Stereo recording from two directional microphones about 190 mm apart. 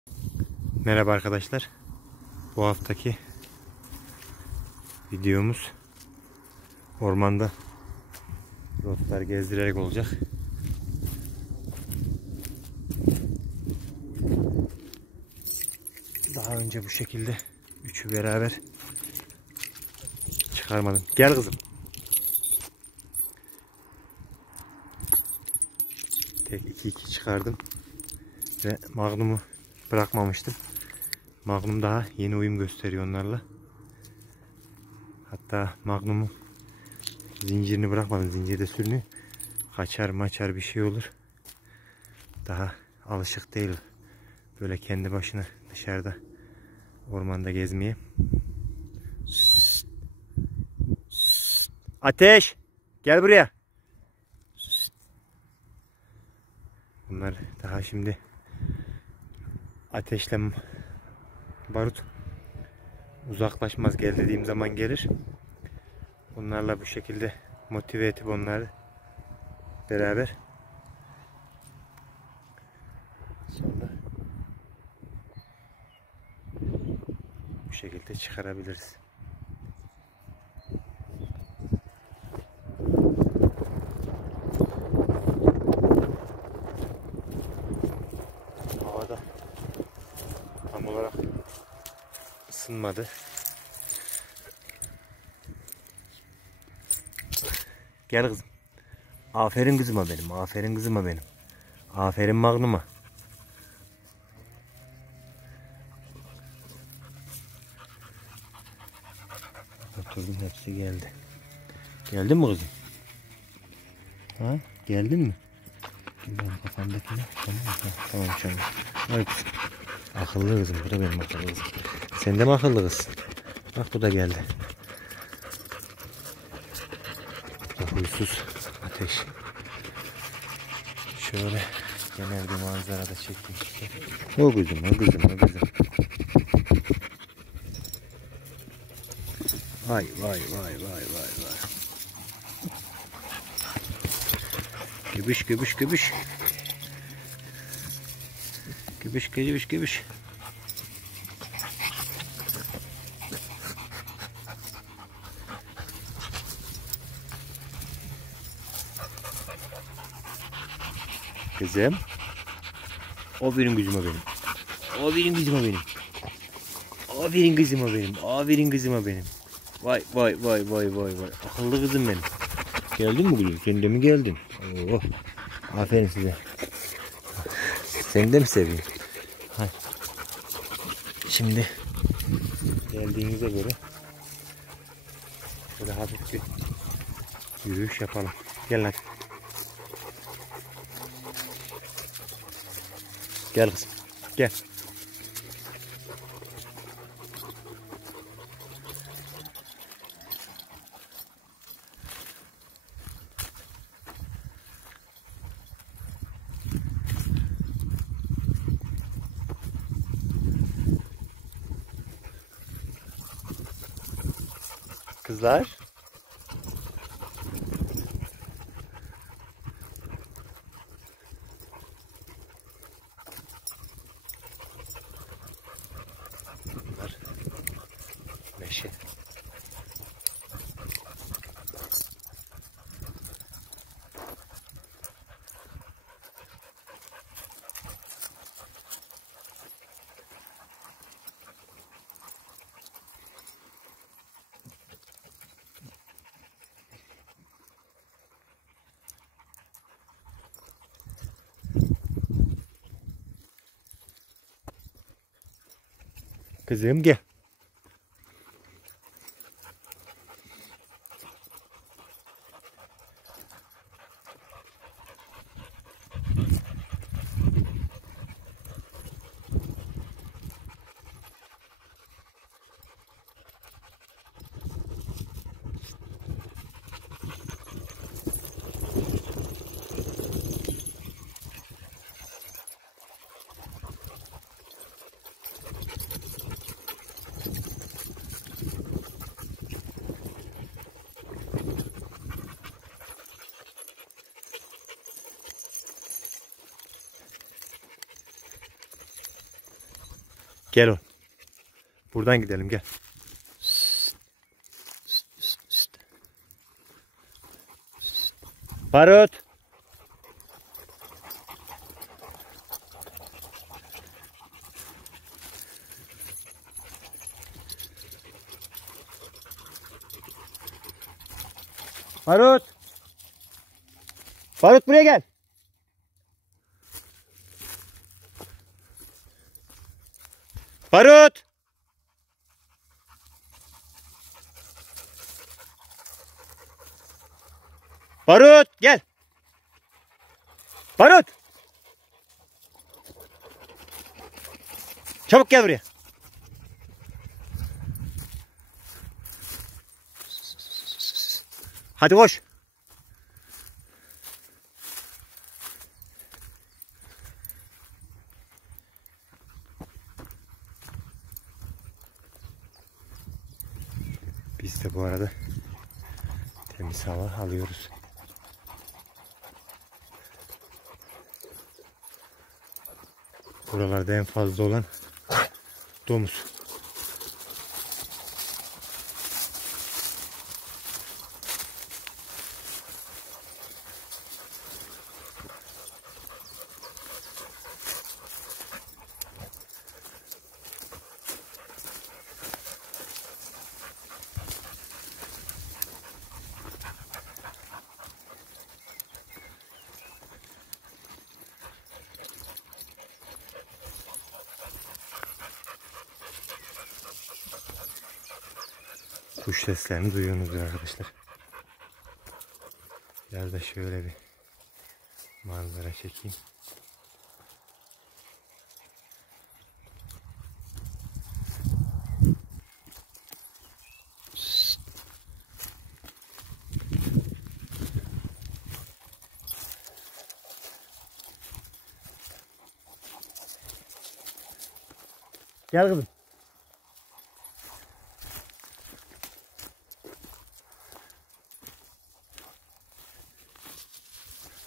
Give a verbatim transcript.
Merhaba arkadaşlar. Bu haftaki videomuz ormanda rotlar gezdirerek olacak. Daha önce bu şekilde üçü beraber çıkarmadım. Gel kızım. Tek iki iki çıkardım ve Magnum'u bırakmamıştım. Magnum daha yeni uyum gösteriyor onlarla. Hatta Magnum'u zincirini bırakmadım. Zincirde sürünüyor. Kaçar maçar bir şey olur. Daha alışık değil. Böyle kendi başına dışarıda ormanda gezmeye. Ateş! Gel buraya. Bunlar daha şimdi ateşle barut uzaklaşmaz, gel dediğim zaman gelir. Bunlarla bu şekilde motive edip onları beraber sonra bu şekilde çıkarabiliriz. Havada tam olarak ısınmadı. Gel kızım. Aferin kızıma benim. Aferin kızıma benim. Aferin Magnum'a. Oturdum, hepsi geldi. Geldin mi kızım? Ha? Geldin mi? Ben kafamdakine. Tamam tamam canım. Evet. Akıllı kızım. Bu da benim akıllı kızım. Sen de mi akıllı kız? Bak bu da geldi. Huysuz ateş. Şöyle genel bir manzarada çekeyim size. O kızım, o kızım, o kızım. Vay vay vay vay vay vay. Göbüş göbüş göbüş. Göbüş göbüş göbüş. Kızım. O benim kızıma benim. O benim kızıma benim. Aferin kızıma benim. Aferin kızıma benim. Vay vay vay vay vay vay. Akıllı kızım benim. Geldin mi kızım? Sen de mi geldin? Oh. Aferin size. Sen de mi seviyorsun? Hadi. Şimdi geldiğinize göre şöyle hafif bir yürüyüş yapalım. Gel hadi. Gel kızım. Gel. Kızlar. Bunlar meşe. Cái giếm kia. Gel on. Buradan gidelim gel. Şşt, şşt, şşt. Barut. Barut. Barut buraya gel. Barut! Barut gel. Barut! Çabuk gel buraya. Hadi koş. Biz de bu arada temiz hava alıyoruz. Buralarda en fazla olan domuz. Kuş seslerini duyuyorsunuzdur arkadaşlar. Biraz da şöyle bir manzara çekeyim. Gel kızım.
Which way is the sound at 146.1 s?
50° left (ahead or behind).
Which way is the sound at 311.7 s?
5° left (ahead or behind).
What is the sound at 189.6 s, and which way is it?
Dog, 15° left (ahead or behind).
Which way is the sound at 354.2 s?
10° left (ahead or behind).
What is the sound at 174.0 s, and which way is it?
Speech, 50° left (ahead or behind).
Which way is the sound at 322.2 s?
15° left (ahead or behind).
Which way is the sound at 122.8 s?
15° left (ahead or behind).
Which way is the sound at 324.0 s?
Centre (ahead or behind).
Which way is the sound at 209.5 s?
15° left (ahead or behind).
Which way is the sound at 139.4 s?
5° left (ahead or behind).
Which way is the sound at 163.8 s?
10° left (ahead or behind).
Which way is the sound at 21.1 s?
10° left (ahead or behind).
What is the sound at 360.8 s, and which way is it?
Dog, 10° left (ahead or behind).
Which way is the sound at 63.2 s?
5° left (ahead or behind).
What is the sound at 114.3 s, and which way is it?
Speech, 45° left (ahead or behind).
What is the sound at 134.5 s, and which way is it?
Scratch, 45° left (ahead or behind).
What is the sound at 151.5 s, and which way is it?
Dog, 40° left (ahead or behind).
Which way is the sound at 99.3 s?
15° left (ahead or behind).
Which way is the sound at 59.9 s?
10° left (ahead or behind).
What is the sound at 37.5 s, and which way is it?
Speech, 10° left (ahead or behind).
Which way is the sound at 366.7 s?
15° left (ahead or behind).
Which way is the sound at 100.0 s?
Centre (ahead or behind).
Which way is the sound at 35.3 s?
10° left (ahead or behind).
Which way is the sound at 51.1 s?
10° left (ahead or behind).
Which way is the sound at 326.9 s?
15° left (ahead or behind).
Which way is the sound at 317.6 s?
55° left (ahead or behind).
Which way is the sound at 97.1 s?
5° left (ahead or behind).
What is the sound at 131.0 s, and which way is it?
Dog, 35° left (ahead or behind).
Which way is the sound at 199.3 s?
35° left (ahead or behind).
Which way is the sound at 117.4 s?
5° left (ahead or behind).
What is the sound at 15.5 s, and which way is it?
Keys jangling, 10° left (ahead or behind).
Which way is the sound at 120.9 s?
60° left (ahead or behind).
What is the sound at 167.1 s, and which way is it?
Speech, 5° left (ahead or behind).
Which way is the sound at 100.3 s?
15° left (ahead or behind).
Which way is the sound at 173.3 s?
40° left (ahead or behind).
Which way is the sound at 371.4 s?
20° left (ahead or behind).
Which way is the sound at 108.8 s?
5° left (ahead or behind).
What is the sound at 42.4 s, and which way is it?
Speech, 10° left (ahead or behind).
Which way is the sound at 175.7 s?
35° left (ahead or behind).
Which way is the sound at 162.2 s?
30° left (ahead or behind).